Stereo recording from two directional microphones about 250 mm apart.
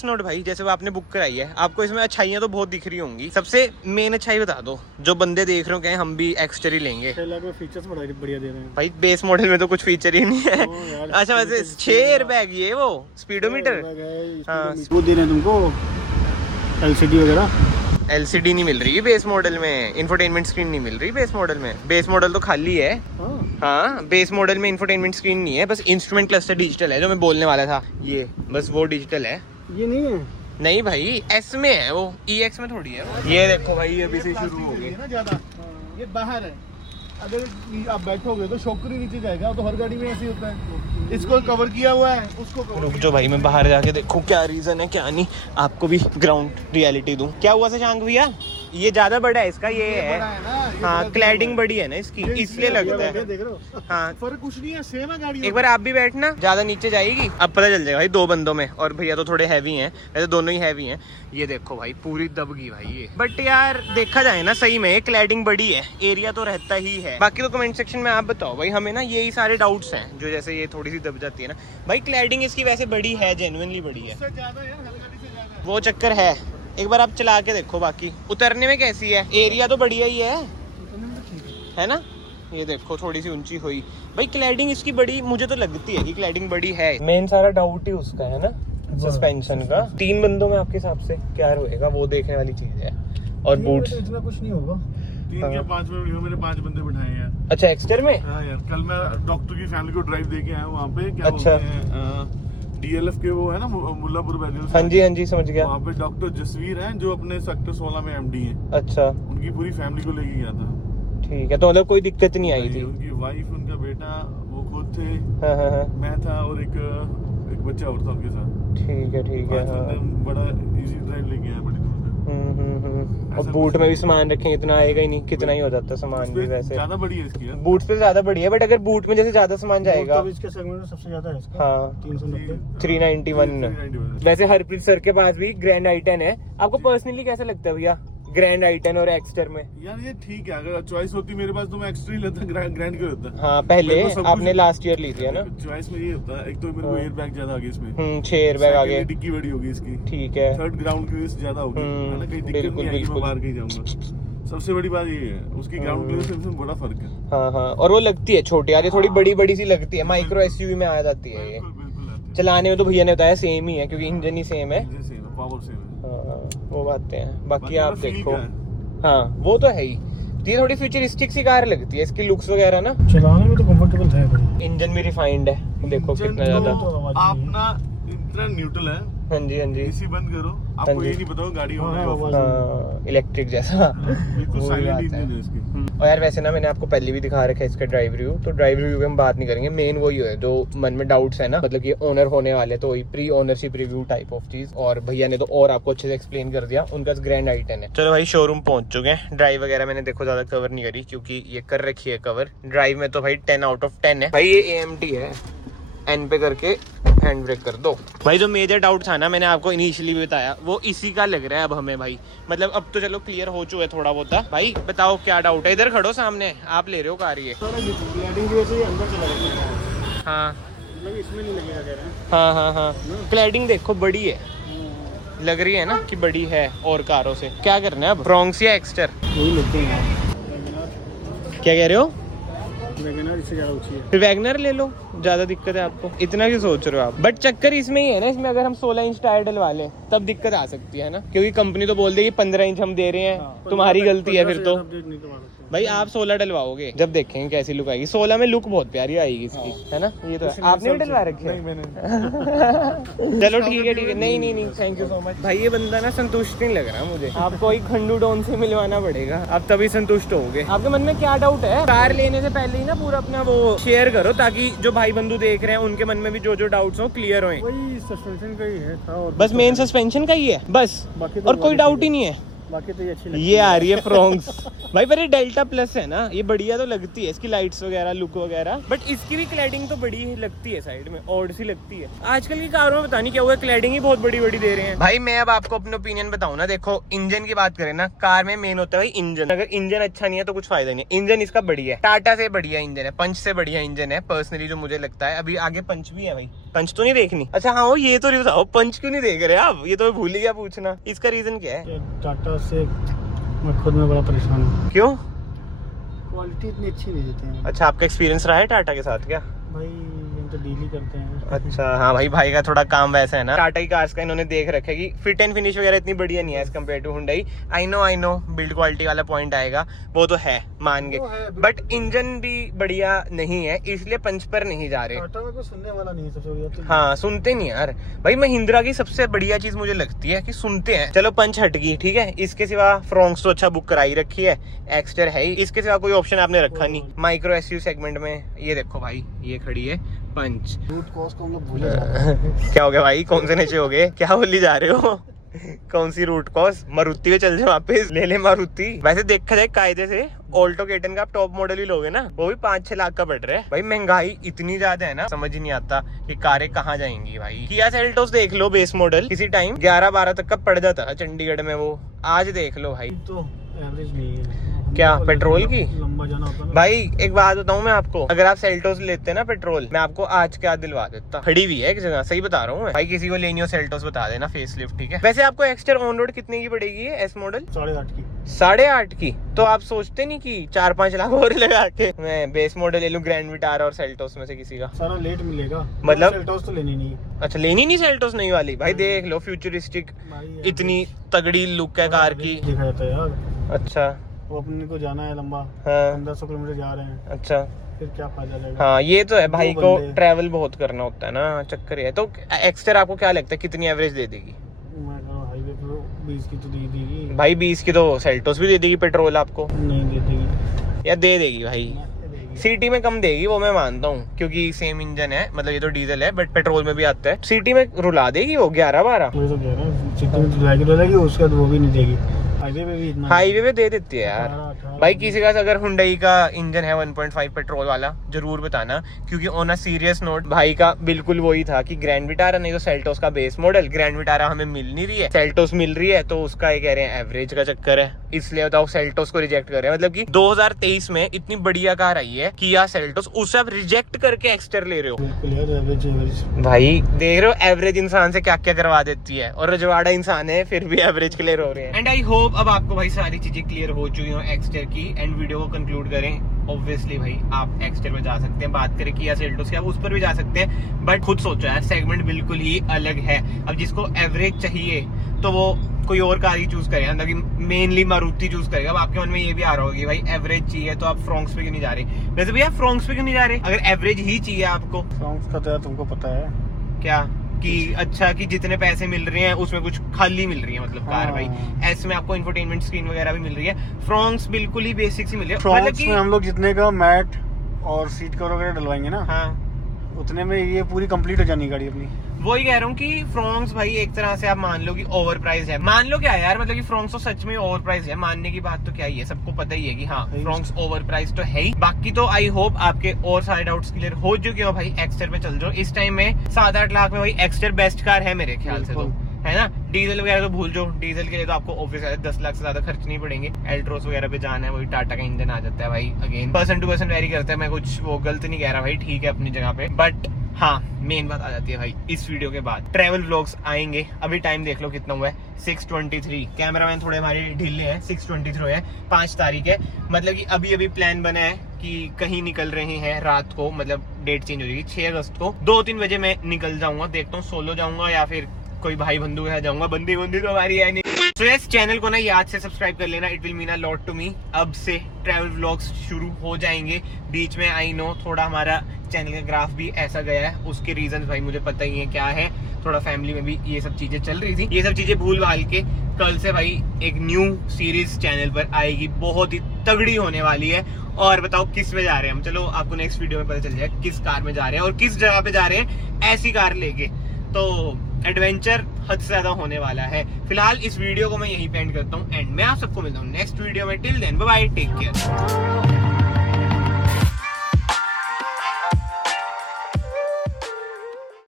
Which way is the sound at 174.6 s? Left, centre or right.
Centre.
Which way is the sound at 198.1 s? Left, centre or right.
Right.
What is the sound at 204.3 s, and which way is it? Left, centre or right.
Speech, centre.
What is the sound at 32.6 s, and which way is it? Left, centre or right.
Speech, centre.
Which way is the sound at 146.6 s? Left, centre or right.
Left.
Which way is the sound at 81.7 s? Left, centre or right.
Right.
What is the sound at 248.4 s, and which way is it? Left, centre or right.
Speech, left.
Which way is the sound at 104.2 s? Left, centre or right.
Centre.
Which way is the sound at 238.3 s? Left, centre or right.
Centre.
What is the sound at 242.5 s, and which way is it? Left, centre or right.
A man's voice, left.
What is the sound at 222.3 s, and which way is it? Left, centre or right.
A man's voice, right.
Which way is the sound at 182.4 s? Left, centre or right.
Left.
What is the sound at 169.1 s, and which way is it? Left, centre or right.
Speech, centre.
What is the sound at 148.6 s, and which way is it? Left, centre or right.
Speech, centre.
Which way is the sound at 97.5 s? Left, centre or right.
Centre.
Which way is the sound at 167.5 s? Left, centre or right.
Centre.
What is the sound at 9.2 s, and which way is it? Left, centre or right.
Speech, centre.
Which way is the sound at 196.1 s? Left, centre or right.
Centre.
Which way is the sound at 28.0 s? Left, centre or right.
Centre.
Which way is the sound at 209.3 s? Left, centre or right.
Centre.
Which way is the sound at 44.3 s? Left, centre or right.
Right.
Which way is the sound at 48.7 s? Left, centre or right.
Right.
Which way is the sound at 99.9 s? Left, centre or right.
Centre.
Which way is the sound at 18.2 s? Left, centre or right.
Centre.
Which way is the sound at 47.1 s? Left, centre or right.
Right.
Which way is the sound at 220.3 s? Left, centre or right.
Centre.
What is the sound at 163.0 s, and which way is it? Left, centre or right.
Speech, centre.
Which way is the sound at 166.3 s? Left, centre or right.
Left.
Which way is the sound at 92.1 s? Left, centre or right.
Centre.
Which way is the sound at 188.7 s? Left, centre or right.
Centre.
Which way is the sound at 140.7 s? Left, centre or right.
Left.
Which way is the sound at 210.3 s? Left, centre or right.
Right.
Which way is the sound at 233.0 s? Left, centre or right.
Left.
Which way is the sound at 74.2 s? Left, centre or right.
Right.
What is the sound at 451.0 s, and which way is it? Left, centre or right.
Speech, right.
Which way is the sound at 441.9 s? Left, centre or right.
Centre.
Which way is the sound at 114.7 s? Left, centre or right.
Centre.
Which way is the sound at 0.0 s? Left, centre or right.
Right.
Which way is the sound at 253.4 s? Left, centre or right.
Left.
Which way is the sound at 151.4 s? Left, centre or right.
Centre.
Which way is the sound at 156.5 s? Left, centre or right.
Centre.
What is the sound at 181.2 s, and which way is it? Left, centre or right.
Speech, centre.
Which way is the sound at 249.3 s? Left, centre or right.
Centre.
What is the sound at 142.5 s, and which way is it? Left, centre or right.
Speech, left.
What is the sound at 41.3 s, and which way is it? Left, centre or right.
Speech, right.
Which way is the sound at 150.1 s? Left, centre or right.
Centre.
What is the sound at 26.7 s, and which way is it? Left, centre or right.
Speech, right.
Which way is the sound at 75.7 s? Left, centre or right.
Right.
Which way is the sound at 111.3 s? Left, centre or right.
Centre.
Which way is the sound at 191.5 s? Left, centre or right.
Centre.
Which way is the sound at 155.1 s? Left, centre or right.
Centre.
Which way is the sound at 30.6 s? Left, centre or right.
Right.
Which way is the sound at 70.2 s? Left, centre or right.
Centre.